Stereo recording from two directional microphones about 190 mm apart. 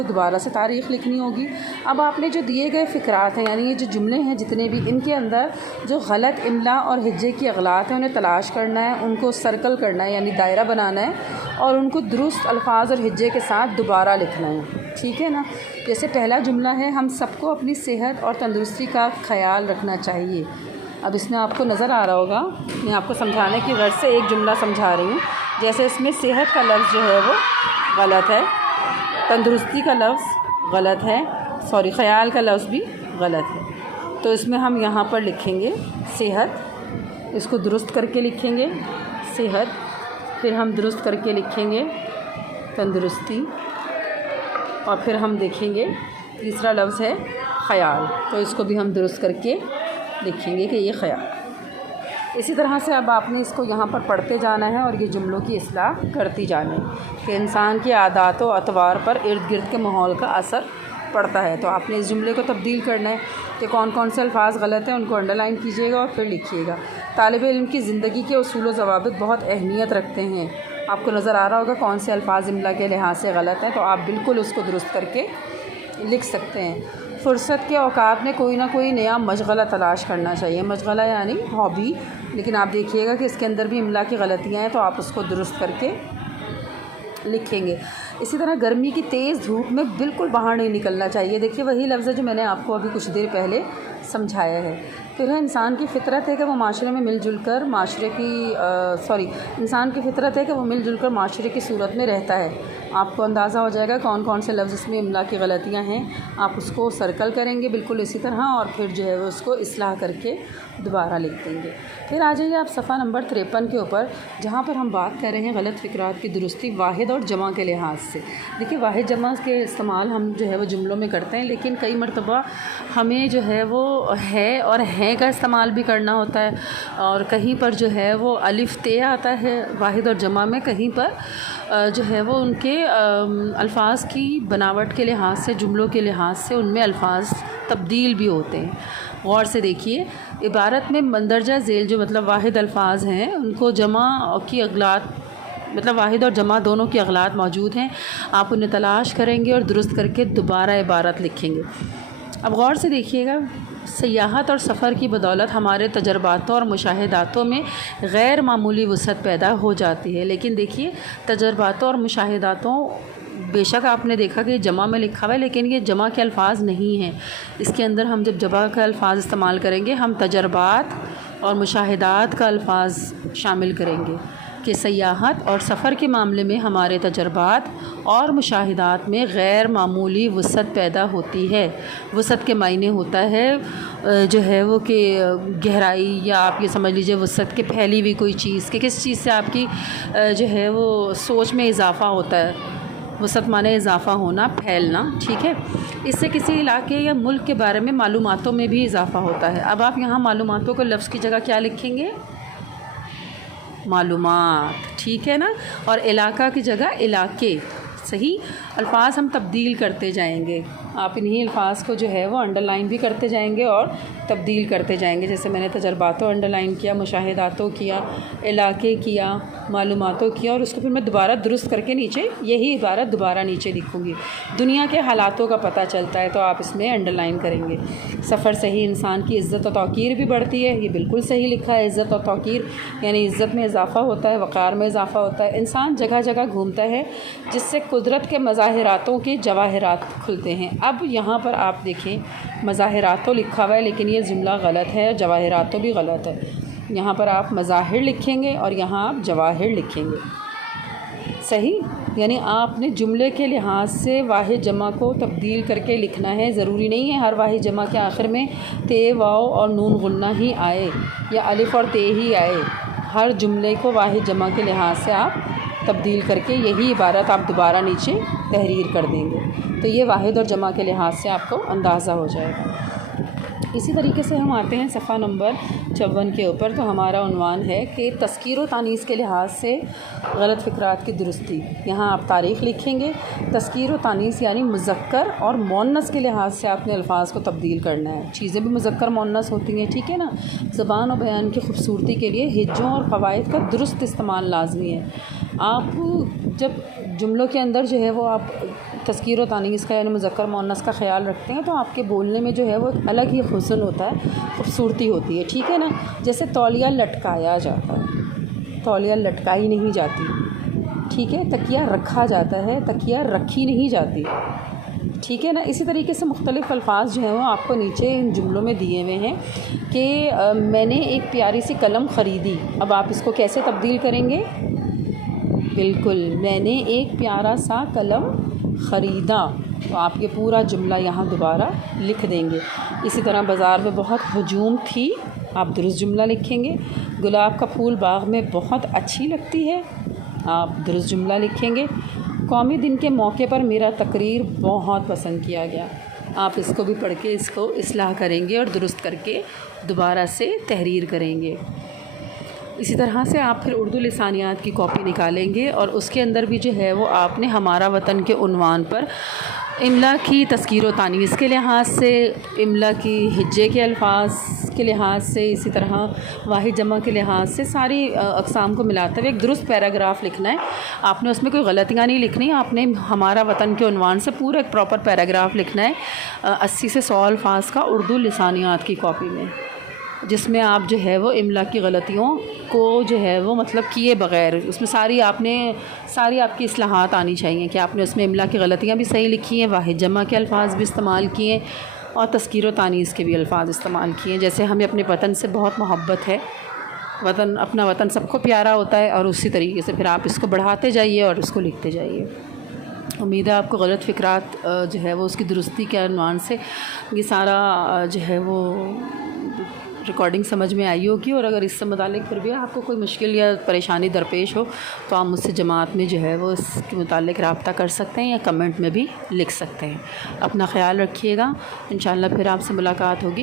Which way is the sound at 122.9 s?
40° right (ahead or behind).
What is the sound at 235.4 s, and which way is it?
A woman's voice, 25° right (ahead or behind).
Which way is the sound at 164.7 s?
45° right (ahead or behind).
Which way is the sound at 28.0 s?
10° right (ahead or behind).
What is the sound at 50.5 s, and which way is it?
Speech, centre (ahead or behind).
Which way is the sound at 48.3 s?
Centre (ahead or behind).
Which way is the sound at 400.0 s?
45° right (ahead or behind).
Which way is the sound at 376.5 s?
50° right (ahead or behind).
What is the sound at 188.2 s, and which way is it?
A woman's voice, 45° right (ahead or behind).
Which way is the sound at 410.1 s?
55° right (ahead or behind).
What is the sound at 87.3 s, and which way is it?
A woman's voice, 15° right (ahead or behind).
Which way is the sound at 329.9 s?
20° right (ahead or behind).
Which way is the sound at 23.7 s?
10° right (ahead or behind).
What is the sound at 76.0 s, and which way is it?
A woman's voice, 25° right (ahead or behind).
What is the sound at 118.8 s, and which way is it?
A woman's voice, 20° right (ahead or behind).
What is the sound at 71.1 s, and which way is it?
A woman's voice, 15° right (ahead or behind).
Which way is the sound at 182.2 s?
45° right (ahead or behind).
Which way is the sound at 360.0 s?
50° right (ahead or behind).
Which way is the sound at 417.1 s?
55° right (ahead or behind).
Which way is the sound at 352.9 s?
50° right (ahead or behind).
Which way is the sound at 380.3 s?
45° right (ahead or behind).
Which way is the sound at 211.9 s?
25° right (ahead or behind).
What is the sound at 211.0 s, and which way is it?
A woman's voice, 25° right (ahead or behind).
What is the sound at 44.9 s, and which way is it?
A woman's voice, 5° right (ahead or behind).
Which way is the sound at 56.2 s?
5° right (ahead or behind).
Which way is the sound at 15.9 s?
20° right (ahead or behind).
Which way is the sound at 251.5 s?
30° right (ahead or behind).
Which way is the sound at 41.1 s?
10° right (ahead or behind).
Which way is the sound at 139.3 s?
45° right (ahead or behind).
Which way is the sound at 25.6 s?
15° right (ahead or behind).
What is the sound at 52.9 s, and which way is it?
A woman's voice, 20° right (ahead or behind).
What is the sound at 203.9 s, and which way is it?
A woman's voice, 50° right (ahead or behind).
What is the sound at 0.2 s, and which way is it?
A woman's voice, 20° right (ahead or behind).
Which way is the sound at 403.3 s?
50° right (ahead or behind).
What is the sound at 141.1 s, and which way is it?
Speech, 45° right (ahead or behind).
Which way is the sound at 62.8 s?
15° right (ahead or behind).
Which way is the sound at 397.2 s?
50° right (ahead or behind).